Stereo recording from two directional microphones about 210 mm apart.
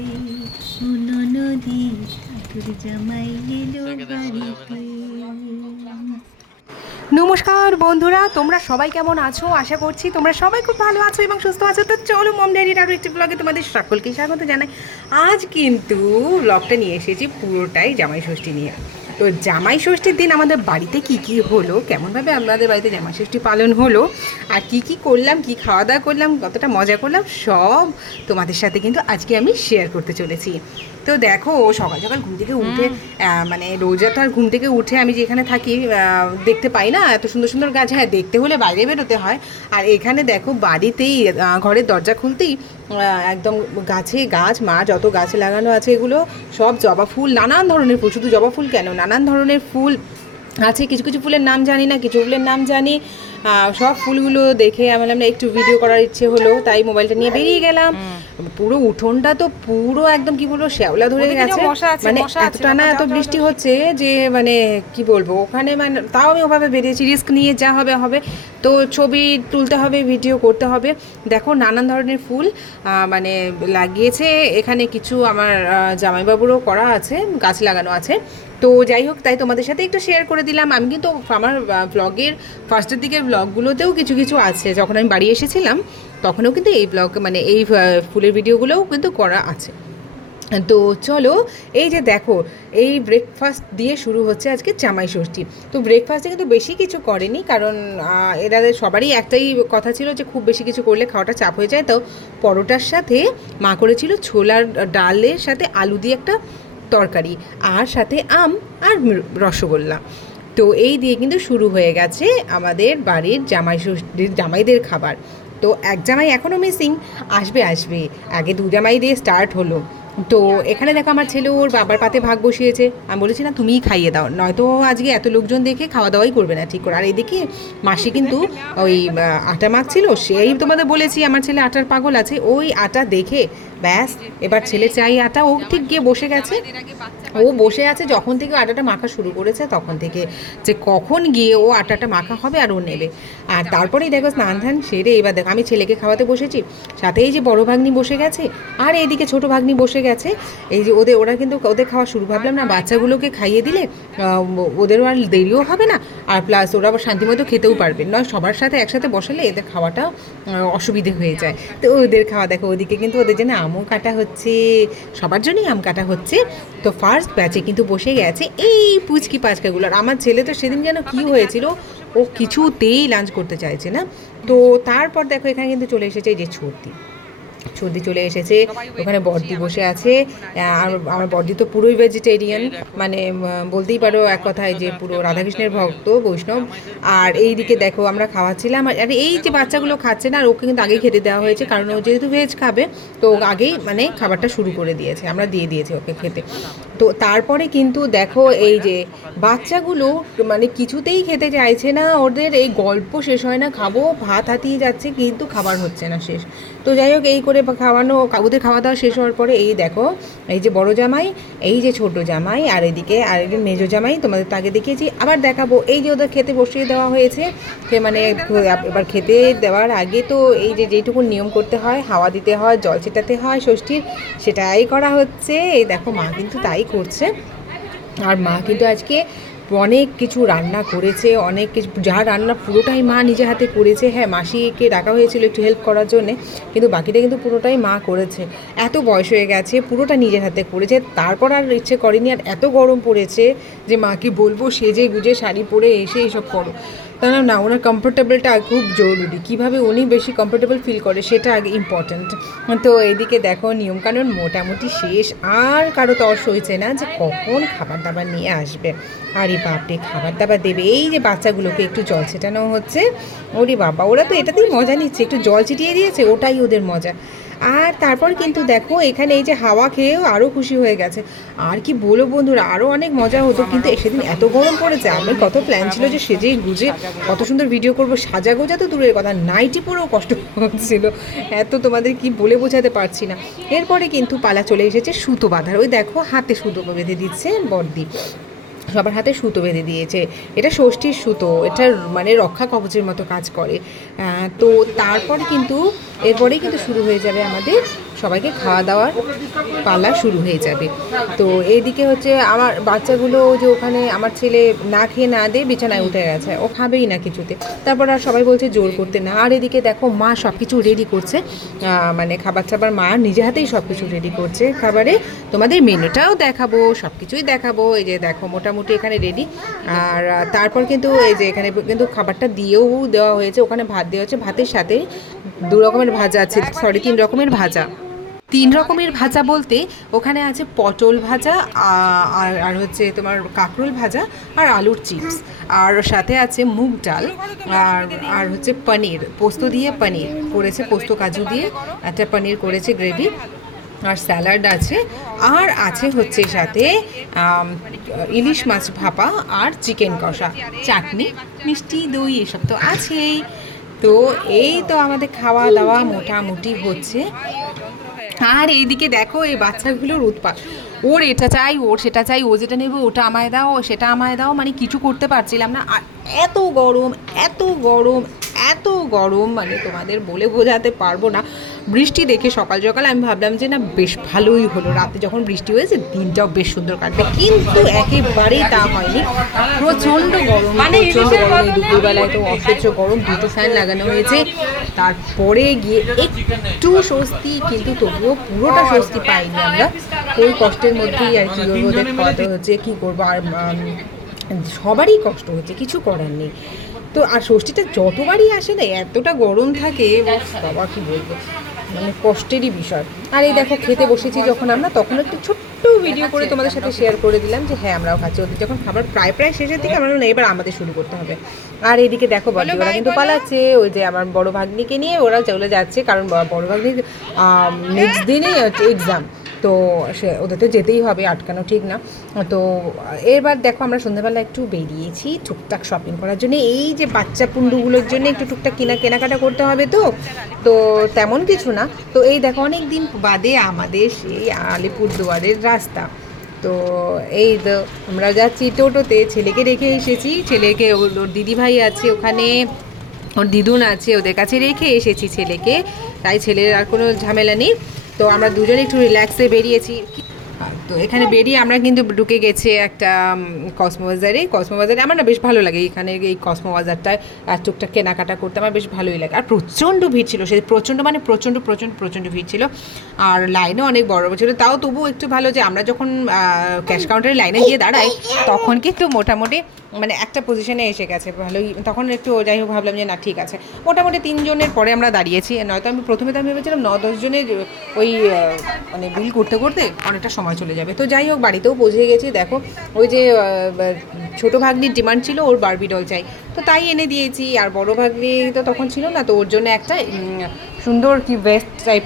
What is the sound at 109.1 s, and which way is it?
A woman's voice, 55° left (ahead or behind).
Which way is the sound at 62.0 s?
35° left (ahead or behind).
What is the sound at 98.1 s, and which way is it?
A woman's voice, 30° left (ahead or behind).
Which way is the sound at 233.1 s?
40° left (ahead or behind).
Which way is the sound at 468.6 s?
40° left (ahead or behind).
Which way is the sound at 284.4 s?
35° left (ahead or behind).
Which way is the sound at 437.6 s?
25° left (ahead or behind).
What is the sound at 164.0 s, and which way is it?
Speech, 30° left (ahead or behind).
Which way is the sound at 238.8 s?
35° left (ahead or behind).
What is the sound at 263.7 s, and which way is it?
Speech, 25° left (ahead or behind).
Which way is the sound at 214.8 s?
55° left (ahead or behind).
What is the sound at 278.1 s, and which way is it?
Speech, 30° left (ahead or behind).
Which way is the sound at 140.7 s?
40° left (ahead or behind).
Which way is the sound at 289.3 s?
25° left (ahead or behind).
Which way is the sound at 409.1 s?
45° left (ahead or behind).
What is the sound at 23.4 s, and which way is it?
Speech, 45° left (ahead or behind).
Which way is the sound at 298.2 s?
25° left (ahead or behind).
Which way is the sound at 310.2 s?
35° left (ahead or behind).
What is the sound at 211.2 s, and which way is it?
A woman's voice, 55° left (ahead or behind).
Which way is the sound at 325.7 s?
20° left (ahead or behind).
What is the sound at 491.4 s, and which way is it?
A woman's voice, 25° left (ahead or behind).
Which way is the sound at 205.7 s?
25° left (ahead or behind).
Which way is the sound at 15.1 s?
35° left (ahead or behind).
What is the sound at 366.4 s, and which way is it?
A woman's voice, 25° left (ahead or behind).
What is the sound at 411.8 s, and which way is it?
A woman's voice, 10° left (ahead or behind).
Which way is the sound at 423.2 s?
20° left (ahead or behind).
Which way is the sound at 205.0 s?
55° left (ahead or behind).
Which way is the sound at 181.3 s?
40° left (ahead or behind).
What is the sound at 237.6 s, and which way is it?
Speech, 20° left (ahead or behind).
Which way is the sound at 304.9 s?
25° left (ahead or behind).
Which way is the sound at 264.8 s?
10° left (ahead or behind).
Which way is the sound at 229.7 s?
25° left (ahead or behind).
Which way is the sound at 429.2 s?
20° left (ahead or behind).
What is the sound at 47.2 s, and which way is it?
A woman's voice, 40° left (ahead or behind).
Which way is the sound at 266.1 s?
30° left (ahead or behind).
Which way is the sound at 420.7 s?
20° left (ahead or behind).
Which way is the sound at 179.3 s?
Centre (ahead or behind).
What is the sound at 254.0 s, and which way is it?
Speech, 15° left (ahead or behind).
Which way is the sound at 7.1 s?
45° left (ahead or behind).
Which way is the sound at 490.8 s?
10° left (ahead or behind).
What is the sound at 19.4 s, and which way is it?
Speech, 35° left (ahead or behind).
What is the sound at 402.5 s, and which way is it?
A woman's voice, 20° left (ahead or behind).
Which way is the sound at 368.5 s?
30° left (ahead or behind).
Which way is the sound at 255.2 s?
25° left (ahead or behind).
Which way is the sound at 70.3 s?
40° left (ahead or behind).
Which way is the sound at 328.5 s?
45° left (ahead or behind).